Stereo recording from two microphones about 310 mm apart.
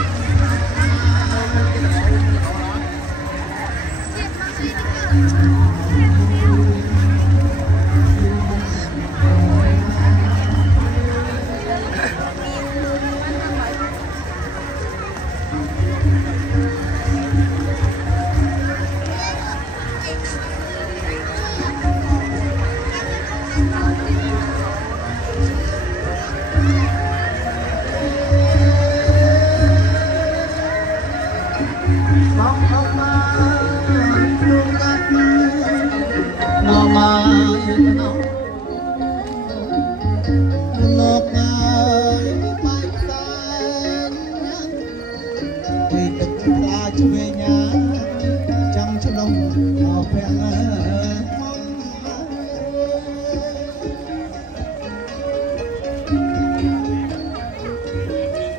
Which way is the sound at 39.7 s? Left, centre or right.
Left.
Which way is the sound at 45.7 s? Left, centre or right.
Left.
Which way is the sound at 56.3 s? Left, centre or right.
Left.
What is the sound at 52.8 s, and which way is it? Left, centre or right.
Music, left.